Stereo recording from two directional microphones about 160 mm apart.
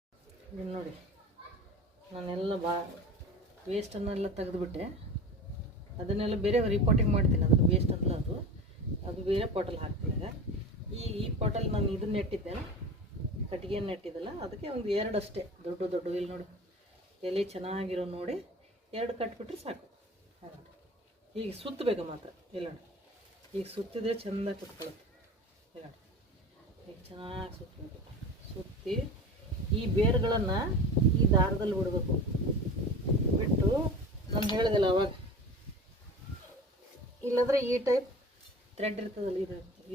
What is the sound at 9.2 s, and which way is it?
A woman's voice, 35° right (ahead or behind).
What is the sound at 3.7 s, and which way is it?
A woman's voice, 40° right (ahead or behind).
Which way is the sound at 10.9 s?
40° right (ahead or behind).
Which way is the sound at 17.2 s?
40° right (ahead or behind).